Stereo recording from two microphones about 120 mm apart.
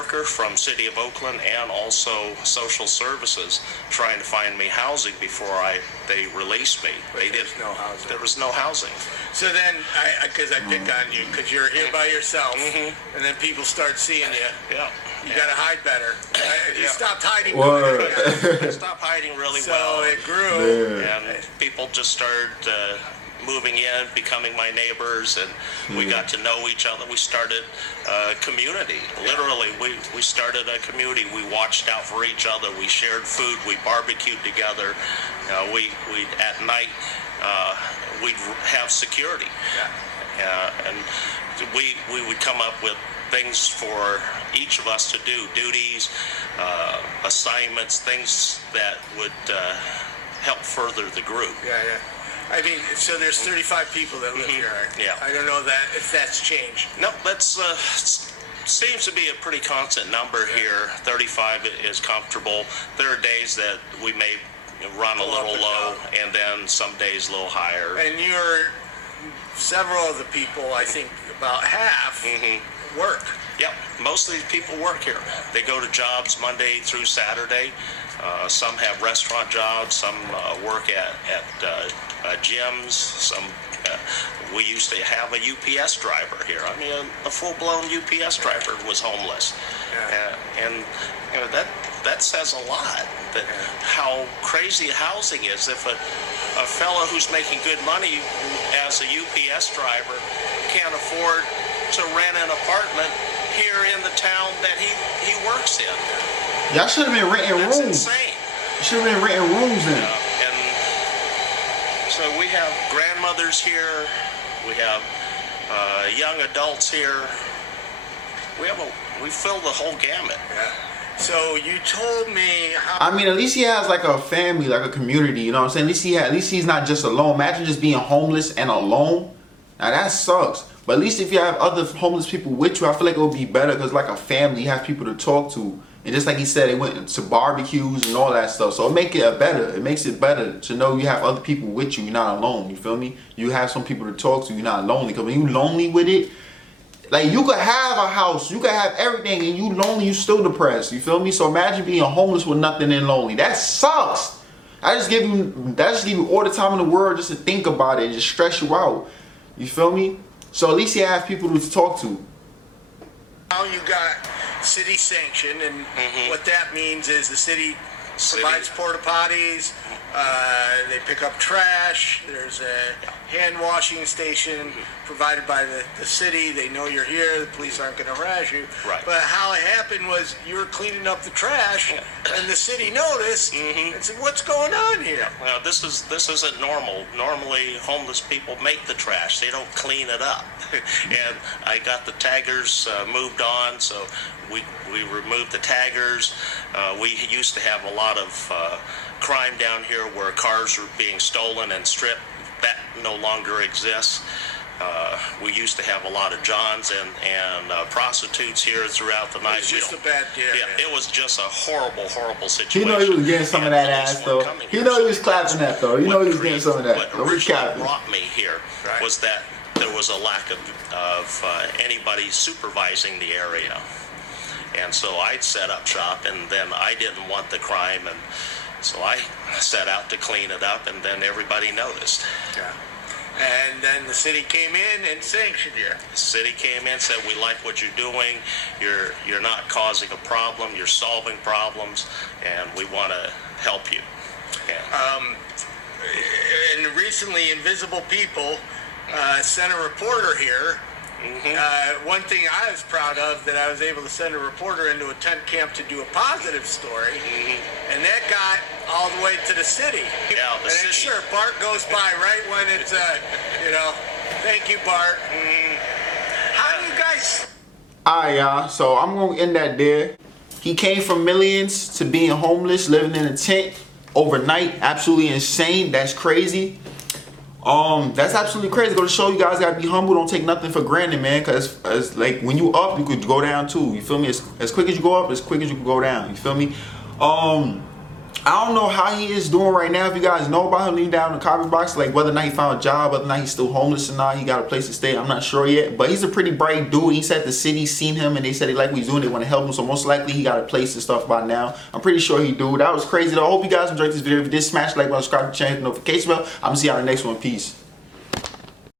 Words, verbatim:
worker from City of Oakland and also social services trying to find me housing before I they released me. But they didn't. No housing. There was no housing. So then, I because I, I pick on you because you're here by yourself, mm-hmm. and then people start seeing you. Yeah. You yeah. got to hide better. You yeah. stopped hiding. I stopped hiding really so well. So it grew. Yeah. And people just started uh, moving in, becoming my neighbors, and mm. we got to know each other. We started a community. Literally, we, we started a community. We watched out for each other. We shared food. We barbecued together. Uh, we, we at night, uh, we'd have security. Yeah. Uh, and we, we would come up with things for each of us to do, duties, uh, assignments, things that would uh, help further the group. Yeah, yeah. I mean, so there's thirty-five people that live mm-hmm. here. Yeah. I don't know that if that's changed. No, that's uh, seems to be a pretty constant number yeah. here. thirty-five is comfortable. There are days that we may run a little low, and then some days a little higher. And you're several of the people, I think about half, mm-hmm. work. Yep, most of these people work here. They go to jobs Monday through Saturday. Uh, some have restaurant jobs. Some uh, work at at uh, uh, gyms. Some uh, we used to have a U P S driver here. I mean, a, a full-blown U P S driver was homeless, yeah. uh, and you know that that says a lot. That yeah. how crazy housing is. If a a fellow who's making good money as a U P S driver can't afford to rent an apartment here in the town that he he works in. Y'all should have been renting That's rooms. That's insane. You should have been renting rooms in. Uh, and so we have grandmothers here. We have uh, young adults here. We have a we fill the whole gamut. Yeah. So you told me how I mean, at least he has like a family, like a community, you know what I'm saying? At least he has, at least he's not just alone. Imagine just being homeless and alone. Now that sucks. But at least if you have other homeless people with you, I feel like it would be better because like a family, you have people to talk to. And just like he said, they went to barbecues and all that stuff. So it make it better. It makes it better to know you have other people with you. You're not alone. You feel me? You have some people to talk to. You're not lonely. Because when you lonely with it, like you could have a house, you could have everything, and you lonely, you still depressed. You feel me? So imagine being homeless with nothing and lonely. That sucks. I just give you, that just give you all the time in the world just to think about it and just stress you out. You feel me? So at least you have people to talk to. Now you got city sanction, and mm-hmm. what that means is the city, city. provides porta potties, uh, they pick up trash, there's a hand washing station mm-hmm. provided by the, the city. They know you're here, the police aren't going to harass you. Right. But how it happened was you were cleaning up the trash, yeah. and the city noticed mm-hmm. and said, what's going on here? Well, this is this isn't normal. Normally, homeless people make the trash. They don't clean it up. And I got the taggers uh, moved on, so we, we removed the taggers. Uh, we used to have a lot of uh, crime down here where cars were being stolen and stripped. That no longer exists. Uh, we used to have a lot of Johns and, and uh, prostitutes here throughout the night. It was just a bad day. Yeah, it was just a horrible, horrible situation. You know he was getting some and of that ass, though. You know he was clapping that, though. You know he was getting some of that. What originally brought me here right. was that there was a lack of, of uh, anybody supervising the area. And so I'd set up shop, and then I didn't want the crime, and so I set out to clean it up, and then everybody noticed. Yeah. And then the city came in and sanctioned you. The city came in, said, we like what you're doing. You're you're not causing a problem. You're solving problems, and we want to help you. Yeah. Um, and recently, Invisible People uh, sent a reporter here. Mm-hmm. Uh, one thing I was proud of, that I was able to send a reporter into a tent camp to do a positive story, mm-hmm. and that got all the way to the city. Yeah, the and city. Sure, Bart goes by right when it's, uh, you know, thank you, Bart. Mm. How do you guys... Alright, y'all, so I'm going to end that there. He came from millions to being homeless, living in a tent overnight. Absolutely insane. That's crazy. Um, that's absolutely crazy. Go to show you guys gotta be humble. Don't take nothing for granted, man. Cause it's like when you up, you could go down too. You feel me? As, as quick as you go up, as quick as you can go down. You feel me? Um, I don't know how he is doing right now. If you guys know about him, leave down in the comment box. Like whether or not he found a job, whether or not he's still homeless or not, he got a place to stay. I'm not sure yet. But he's a pretty bright dude. He said the city seen him and they said they like what he's doing. They want to help him. So most likely he got a place and stuff by now. I'm pretty sure he do. That was crazy though. I hope you guys enjoyed this video. If you did, smash the like button, subscribe to the channel, hit the notification bell. I'm gonna see you on the next one. Peace.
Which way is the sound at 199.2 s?
45° left (ahead or behind).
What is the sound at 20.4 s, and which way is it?
Speech, 30° left (ahead or behind).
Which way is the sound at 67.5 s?
40° left (ahead or behind).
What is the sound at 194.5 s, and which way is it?
Speech, 45° left (ahead or behind).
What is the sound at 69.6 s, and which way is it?
Speech, 60° left (ahead or behind).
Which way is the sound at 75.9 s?
55° left (ahead or behind).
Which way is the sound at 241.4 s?
50° left (ahead or behind).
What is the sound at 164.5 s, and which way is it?
Speech, 60° left (ahead or behind).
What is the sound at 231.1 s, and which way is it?
Speech, 50° left (ahead or behind).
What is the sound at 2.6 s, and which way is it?
Speech, 60° left (ahead or behind).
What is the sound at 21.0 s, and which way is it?
Speech, 40° left (ahead or behind).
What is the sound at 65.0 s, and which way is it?
Speech, 50° left (ahead or behind).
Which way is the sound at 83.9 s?
60° left (ahead or behind).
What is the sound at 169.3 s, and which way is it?
Speech, 60° left (ahead or behind).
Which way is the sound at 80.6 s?
60° left (ahead or behind).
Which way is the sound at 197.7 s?
45° left (ahead or behind).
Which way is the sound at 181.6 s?
60° left (ahead or behind).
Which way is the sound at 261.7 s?
55° left (ahead or behind).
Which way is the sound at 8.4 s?
60° left (ahead or behind).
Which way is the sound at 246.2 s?
60° left (ahead or behind).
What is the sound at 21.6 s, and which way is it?
Speech, 60° left (ahead or behind).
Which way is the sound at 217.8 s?
55° left (ahead or behind).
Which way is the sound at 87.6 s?
60° left (ahead or behind).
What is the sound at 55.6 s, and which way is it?
Speech, 55° left (ahead or behind).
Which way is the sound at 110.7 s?
60° left (ahead or behind).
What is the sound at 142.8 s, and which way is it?
A man's voice, 5° right (ahead or behind).